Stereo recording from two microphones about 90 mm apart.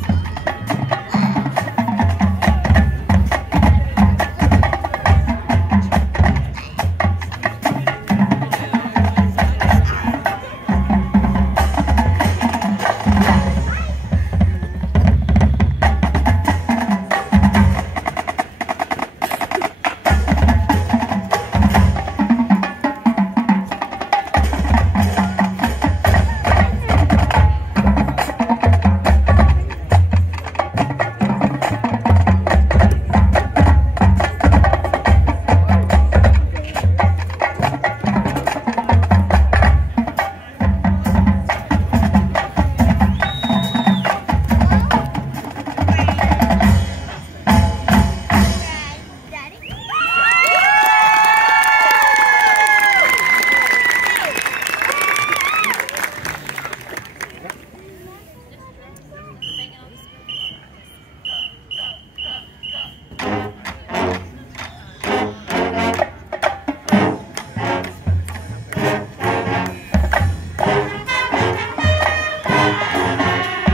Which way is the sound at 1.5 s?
25° right (ahead or behind).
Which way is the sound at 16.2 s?
30° right (ahead or behind).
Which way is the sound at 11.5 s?
30° right (ahead or behind).